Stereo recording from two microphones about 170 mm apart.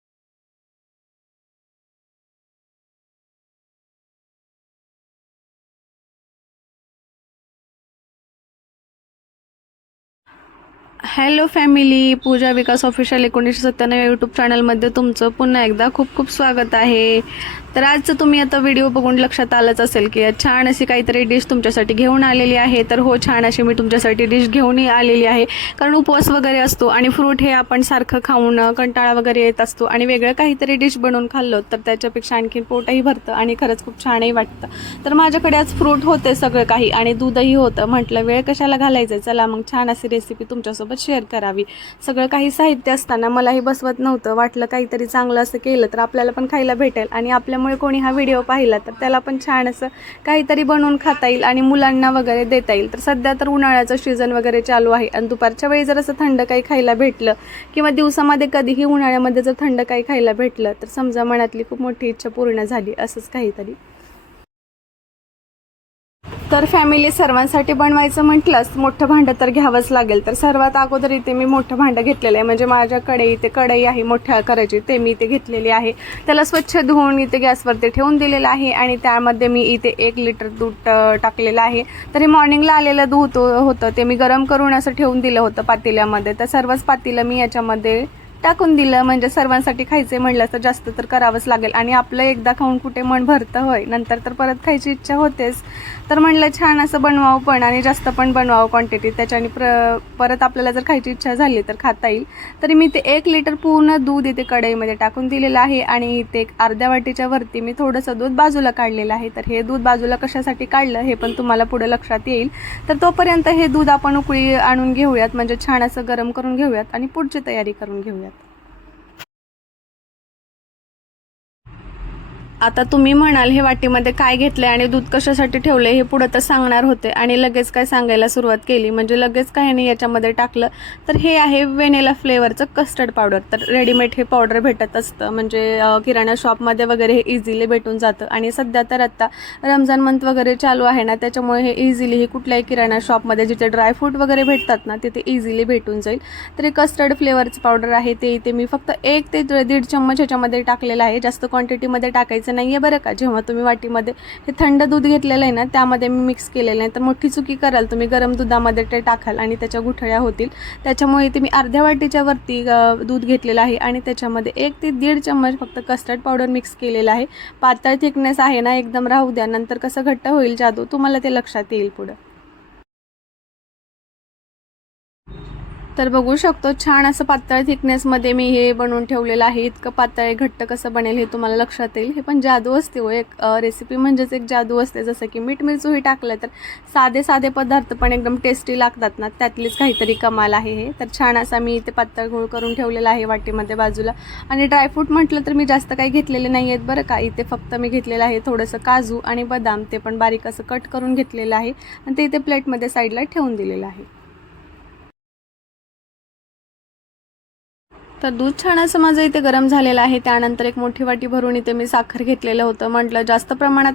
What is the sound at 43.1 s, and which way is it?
Speech, 20° left (ahead or behind).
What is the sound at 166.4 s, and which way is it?
A woman's voice, 30° left (ahead or behind).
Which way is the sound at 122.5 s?
45° left (ahead or behind).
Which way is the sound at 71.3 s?
20° left (ahead or behind).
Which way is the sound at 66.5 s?
30° left (ahead or behind).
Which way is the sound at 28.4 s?
50° left (ahead or behind).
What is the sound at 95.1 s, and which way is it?
A woman's voice, 20° left (ahead or behind).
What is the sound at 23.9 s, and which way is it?
Speech, 60° left (ahead or behind).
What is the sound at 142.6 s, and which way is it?
A woman's voice, 30° left (ahead or behind).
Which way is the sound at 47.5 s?
10° left (ahead or behind).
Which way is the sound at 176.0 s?
30° left (ahead or behind).